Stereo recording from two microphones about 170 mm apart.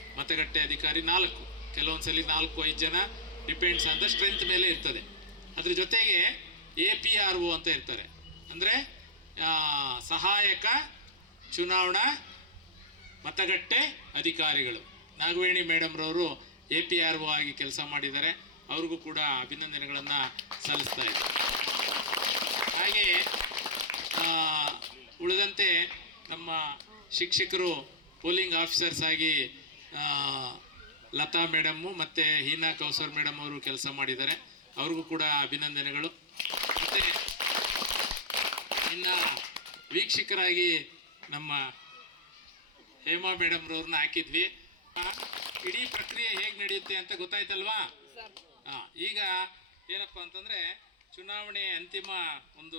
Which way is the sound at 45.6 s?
45° right (ahead or behind).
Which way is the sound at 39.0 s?
55° right (ahead or behind).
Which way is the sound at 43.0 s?
55° right (ahead or behind).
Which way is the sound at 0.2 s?
55° right (ahead or behind).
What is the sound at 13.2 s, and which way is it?
A man's voice, 50° right (ahead or behind).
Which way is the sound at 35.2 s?
55° right (ahead or behind).